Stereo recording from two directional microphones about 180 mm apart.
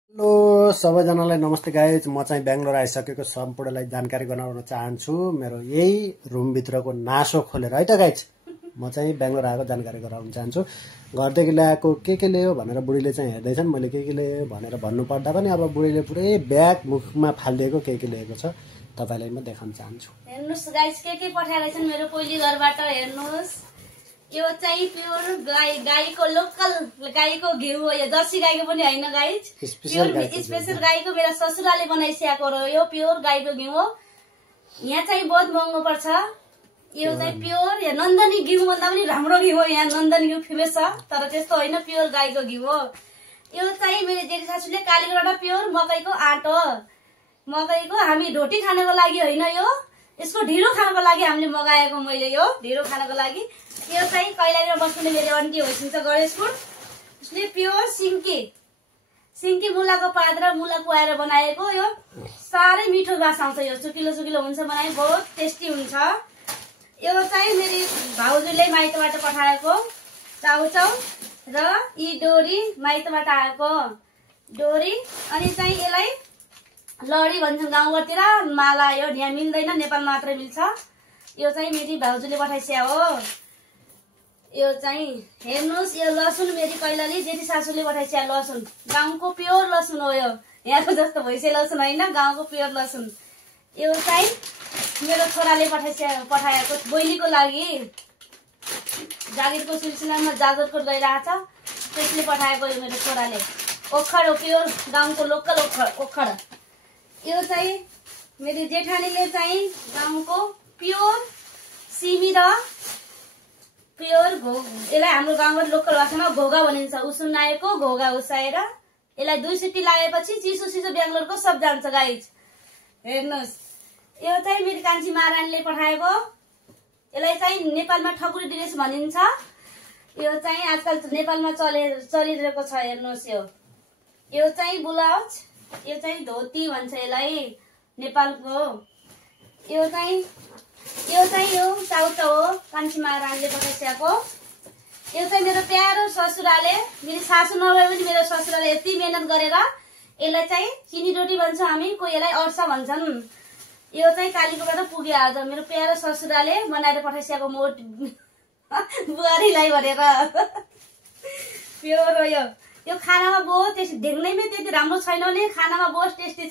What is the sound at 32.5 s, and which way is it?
A woman's voice, 10° left (ahead or behind).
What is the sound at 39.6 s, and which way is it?
A woman's voice, 10° left (ahead or behind).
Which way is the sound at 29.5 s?
5° left (ahead or behind).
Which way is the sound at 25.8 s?
15° left (ahead or behind).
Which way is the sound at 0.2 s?
15° left (ahead or behind).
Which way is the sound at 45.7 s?
10° left (ahead or behind).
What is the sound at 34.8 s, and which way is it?
A woman's voice, 15° left (ahead or behind).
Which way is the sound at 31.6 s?
20° left (ahead or behind).